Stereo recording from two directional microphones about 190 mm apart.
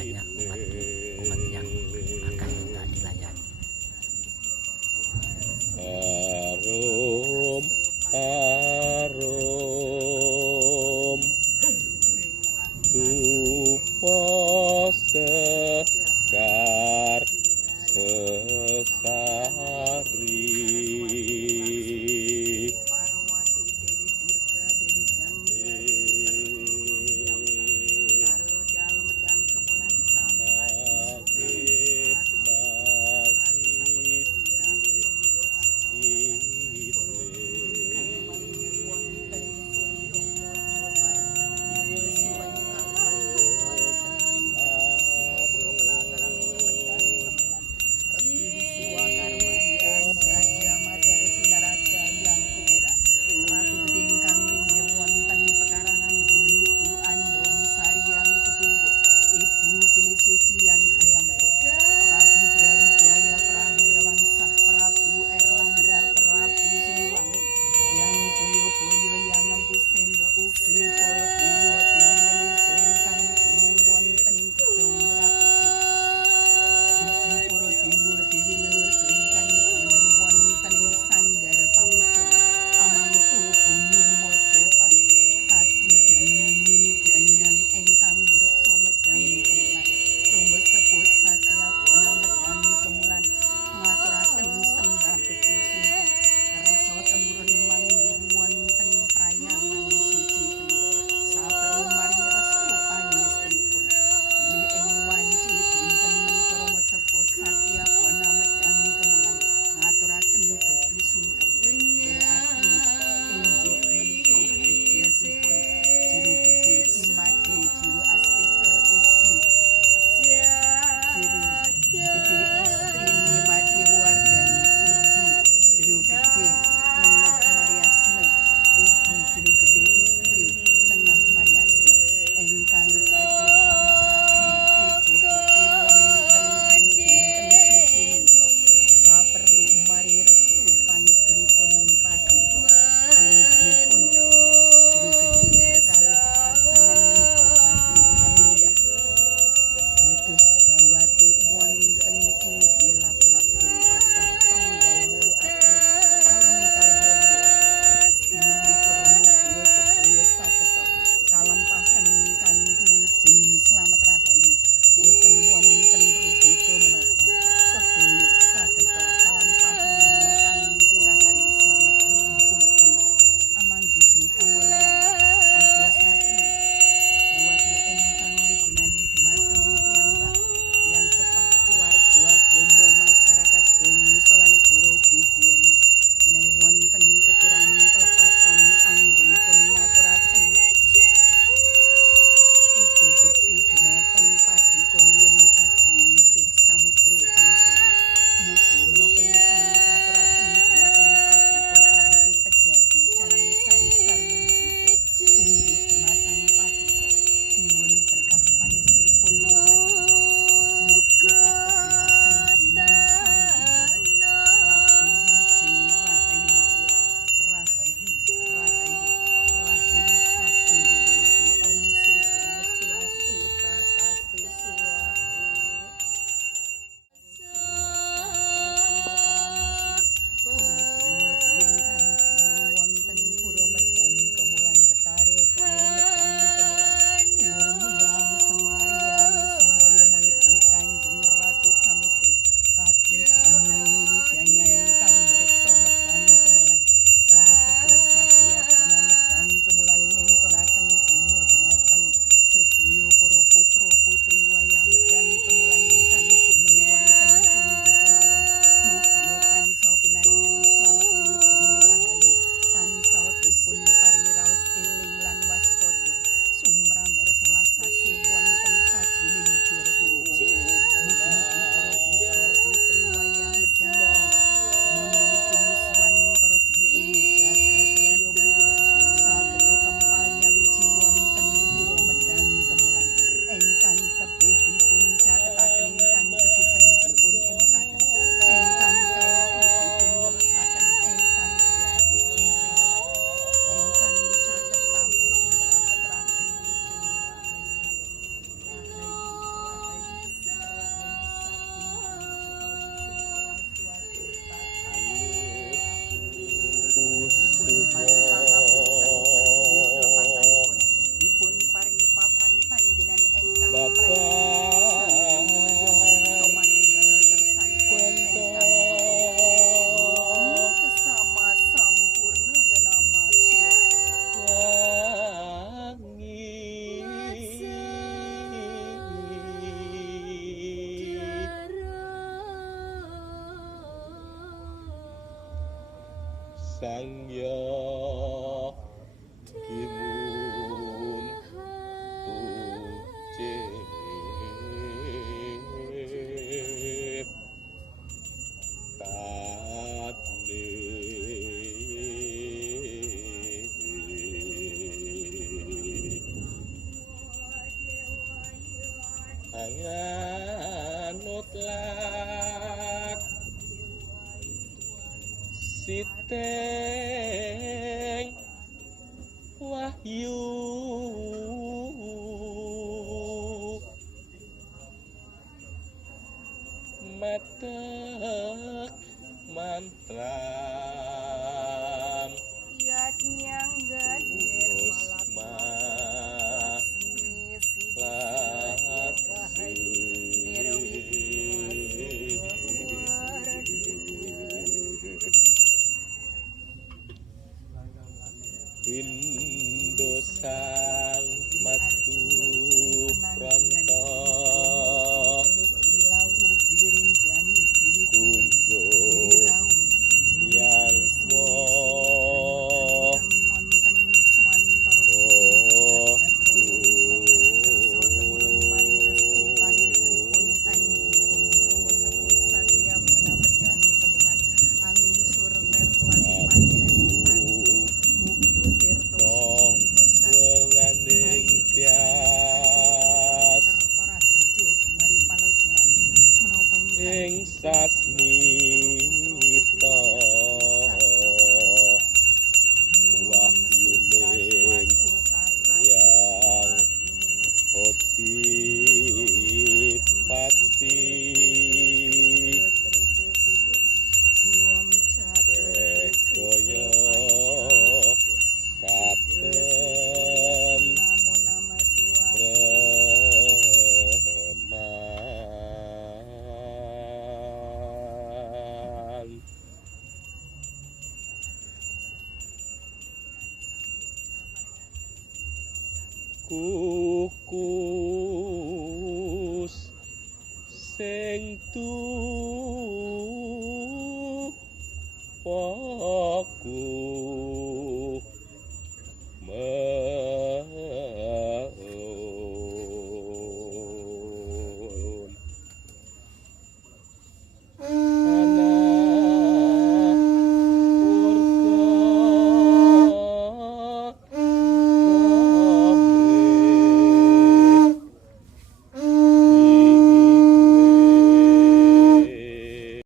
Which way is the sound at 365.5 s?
Centre (ahead or behind).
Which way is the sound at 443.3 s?
Centre (ahead or behind).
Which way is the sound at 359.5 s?
Centre (ahead or behind).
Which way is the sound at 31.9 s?
10° right (ahead or behind).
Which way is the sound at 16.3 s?
Centre (ahead or behind).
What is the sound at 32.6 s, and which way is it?
Bell, 5° right (ahead or behind).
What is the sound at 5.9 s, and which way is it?
Bell, centre (ahead or behind).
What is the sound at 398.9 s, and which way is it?
Music, centre (ahead or behind).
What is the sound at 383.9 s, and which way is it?
Music, centre (ahead or behind).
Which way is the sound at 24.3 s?
10° right (ahead or behind).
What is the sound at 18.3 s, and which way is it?
Bell, 10° right (ahead or behind).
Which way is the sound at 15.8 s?
10° right (ahead or behind).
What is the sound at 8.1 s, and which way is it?
Music, centre (ahead or behind).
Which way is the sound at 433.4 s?
Centre (ahead or behind).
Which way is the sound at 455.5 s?
Centre (ahead or behind).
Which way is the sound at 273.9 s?
5° right (ahead or behind).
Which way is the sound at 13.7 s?
10° right (ahead or behind).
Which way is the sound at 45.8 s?
15° right (ahead or behind).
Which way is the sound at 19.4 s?
10° right (ahead or behind).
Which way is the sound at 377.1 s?
Centre (ahead or behind).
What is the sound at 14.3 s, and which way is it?
Music, centre (ahead or behind).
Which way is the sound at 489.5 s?
Centre (ahead or behind).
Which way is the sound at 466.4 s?
Centre (ahead or behind).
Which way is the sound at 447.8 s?
Centre (ahead or behind).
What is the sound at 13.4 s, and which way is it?
Music, 10° right (ahead or behind).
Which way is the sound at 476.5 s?
Centre (ahead or behind).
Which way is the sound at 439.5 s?
Centre (ahead or behind).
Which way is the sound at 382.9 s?
5° left (ahead or behind).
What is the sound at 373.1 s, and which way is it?
Music, centre (ahead or behind).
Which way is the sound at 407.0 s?
Centre (ahead or behind).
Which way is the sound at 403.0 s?
Centre (ahead or behind).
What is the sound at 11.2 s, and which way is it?
Clock, 10° right (ahead or behind).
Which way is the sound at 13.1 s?
Centre (ahead or behind).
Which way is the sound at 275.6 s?
5° right (ahead or behind).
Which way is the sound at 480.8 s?
Centre (ahead or behind).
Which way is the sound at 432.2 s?
5° right (ahead or behind).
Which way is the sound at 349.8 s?
Centre (ahead or behind).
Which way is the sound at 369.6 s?
Centre (ahead or behind).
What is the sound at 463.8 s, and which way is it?
Music, centre (ahead or behind).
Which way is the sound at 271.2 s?
Centre (ahead or behind).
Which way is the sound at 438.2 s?
Centre (ahead or behind).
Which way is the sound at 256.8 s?
10° left (ahead or behind).